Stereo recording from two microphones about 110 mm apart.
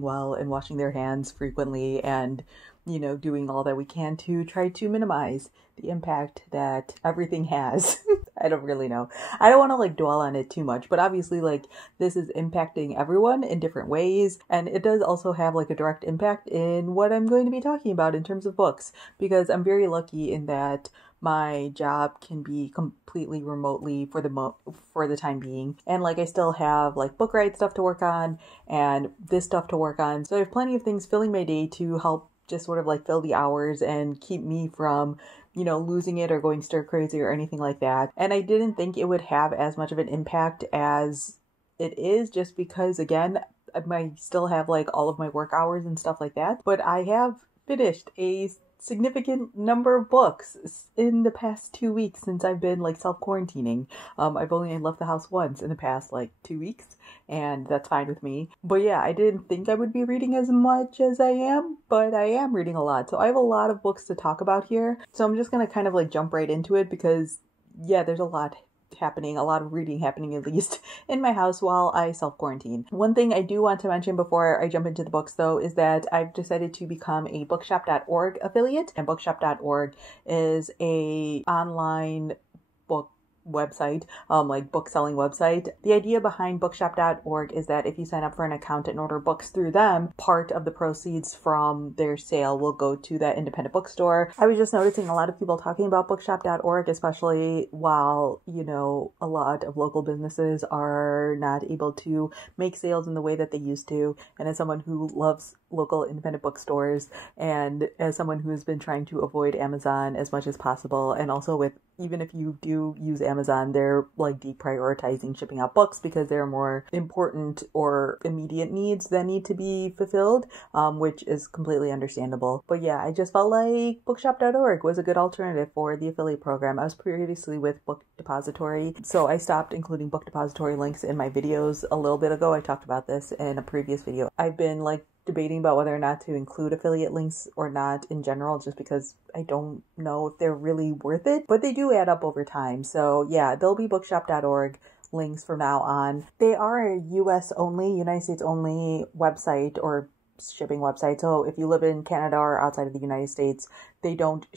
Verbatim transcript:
well and washing their hands frequently, and, you know, doing all that we can to try to minimize the impact that everything has. I don't really know. I don't want to like dwell on it too much, but obviously like this is impacting everyone in different ways. And it does also have like a direct impact in what I'm going to be talking about in terms of books, because I'm very lucky in that my job can be completely remotely for the mo- for the time being. And like I still have like book riot stuff to work on and this stuff to work on. So I have plenty of things filling my day to help just sort of like fill the hours and keep me from, you know, losing it or going stir crazy or anything like that. And I didn't think it would have as much of an impact as it is, just because, again, I still have like all of my work hours and stuff like that. But I have finished a significant number of books in the past two weeks since I've been like self-quarantining. Um, I've only left the house once in the past like two weeks, and that's fine with me. But yeah, I didn't think I would be reading as much as I am, but I am reading a lot. So I have a lot of books to talk about here. So I'm just going to kind of like jump right into it because yeah, there's a lot happening, a lot of reading happening at least in my house while I self-quarantine. One thing I do want to mention before I jump into the books though is that I've decided to become a bookshop dot org affiliate, and bookshop dot org is a online book website, um, like book selling website. The idea behind bookshop dot org is that if you sign up for an account and order books through them, part of the proceeds from their sale will go to that independent bookstore. I was just noticing a lot of people talking about bookshop dot org, especially while, you know, a lot of local businesses are not able to make sales in the way that they used to. And as someone who loves local independent bookstores, and as someone who has been trying to avoid Amazon as much as possible, and also with, even if you do use Amazon, they're like deprioritizing shipping out books because there are more important or immediate needs that need to be fulfilled, um, which is completely understandable. But yeah, I just felt like bookshop dot org was a good alternative for the affiliate program. I was previously with Book Depository, so I stopped including Book Depository links in my videos a little bit ago. I talked about this in a previous video. I've been like debating about whether or not to include affiliate links or not in general, just because I don't know if they're really worth it, but they do add up over time. So yeah, there'll be bookshop dot org links from now on. They are a U S only, United States only website or shipping website. So if you live in Canada or outside of the United States, they don't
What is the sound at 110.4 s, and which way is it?
Speech, 15° right (ahead or behind).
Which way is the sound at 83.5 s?
15° left (ahead or behind).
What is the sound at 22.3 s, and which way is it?
Speech, centre (ahead or behind).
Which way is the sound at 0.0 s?
Centre (ahead or behind).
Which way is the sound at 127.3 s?
10° right (ahead or behind).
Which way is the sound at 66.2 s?
5° left (ahead or behind).